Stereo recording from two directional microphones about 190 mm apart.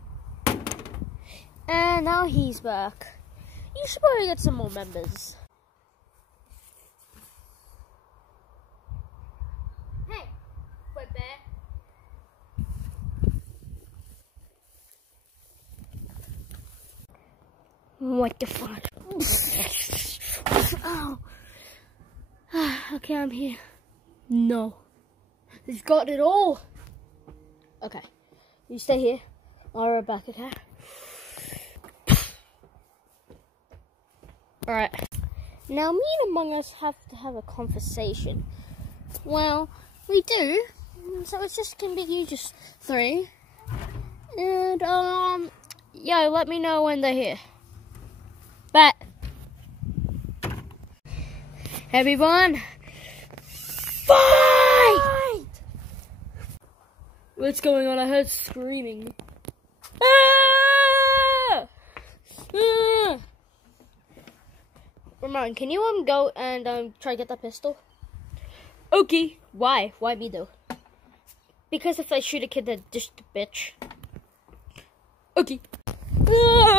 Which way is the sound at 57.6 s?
10° right (ahead or behind).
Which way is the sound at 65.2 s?
Centre (ahead or behind).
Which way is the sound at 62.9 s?
30° left (ahead or behind).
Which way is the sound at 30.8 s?
Centre (ahead or behind).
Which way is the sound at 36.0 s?
30° right (ahead or behind).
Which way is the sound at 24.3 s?
5° left (ahead or behind).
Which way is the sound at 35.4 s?
10° right (ahead or behind).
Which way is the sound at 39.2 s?
30° left (ahead or behind).